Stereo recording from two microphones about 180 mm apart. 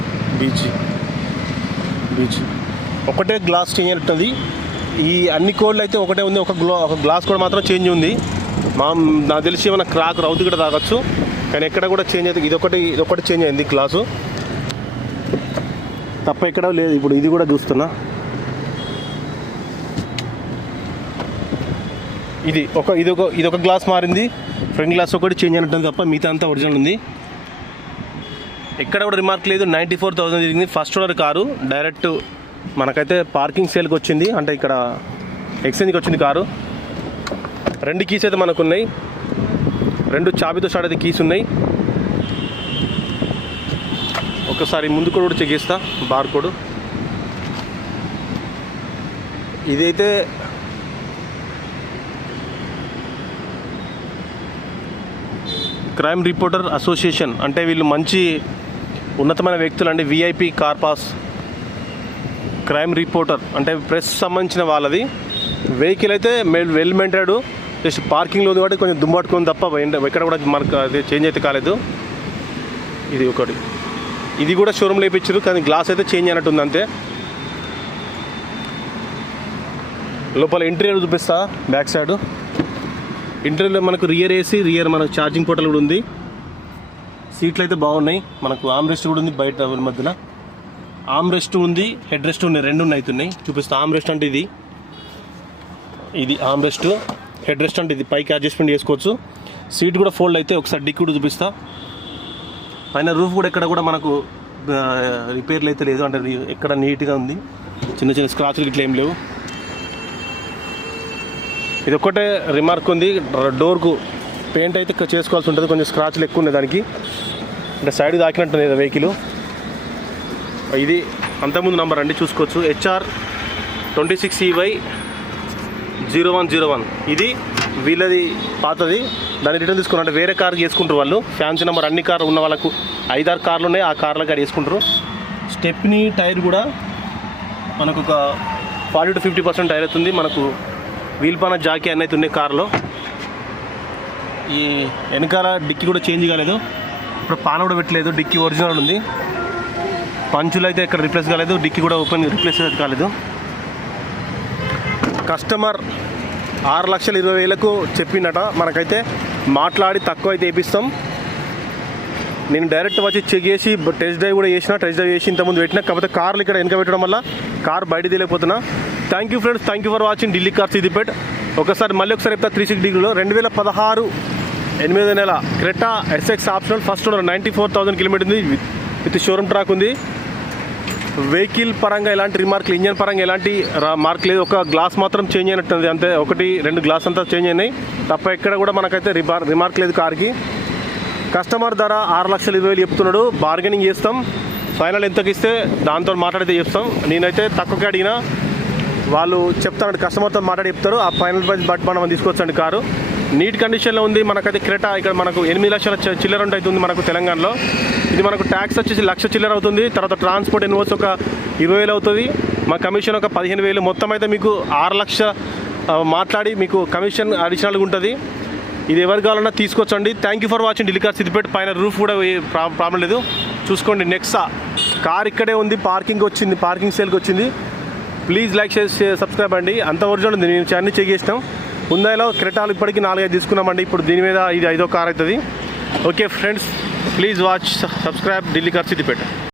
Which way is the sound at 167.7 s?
15° right (ahead or behind).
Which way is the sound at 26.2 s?
60° right (ahead or behind).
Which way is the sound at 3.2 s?
15° right (ahead or behind).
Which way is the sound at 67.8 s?
5° left (ahead or behind).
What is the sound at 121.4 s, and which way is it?
Speech, 5° right (ahead or behind).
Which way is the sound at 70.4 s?
5° right (ahead or behind).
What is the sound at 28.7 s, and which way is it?
Speech, 20° right (ahead or behind).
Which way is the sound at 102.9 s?
10° right (ahead or behind).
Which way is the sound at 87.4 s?
15° right (ahead or behind).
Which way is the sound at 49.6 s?
15° left (ahead or behind).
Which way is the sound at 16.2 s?
25° right (ahead or behind).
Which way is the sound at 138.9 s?
15° left (ahead or behind).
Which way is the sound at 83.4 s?
Centre (ahead or behind).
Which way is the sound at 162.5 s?
15° right (ahead or behind).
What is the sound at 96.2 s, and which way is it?
Speech, 35° right (ahead or behind).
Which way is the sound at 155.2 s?
20° right (ahead or behind).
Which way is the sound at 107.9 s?
35° right (ahead or behind).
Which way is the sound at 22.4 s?
10° right (ahead or behind).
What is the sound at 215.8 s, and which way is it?
Speech, 5° left (ahead or behind).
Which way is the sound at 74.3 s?
Centre (ahead or behind).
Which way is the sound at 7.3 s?
5° right (ahead or behind).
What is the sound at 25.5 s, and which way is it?
Speech, 20° right (ahead or behind).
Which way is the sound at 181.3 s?
15° right (ahead or behind).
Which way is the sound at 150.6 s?
10° right (ahead or behind).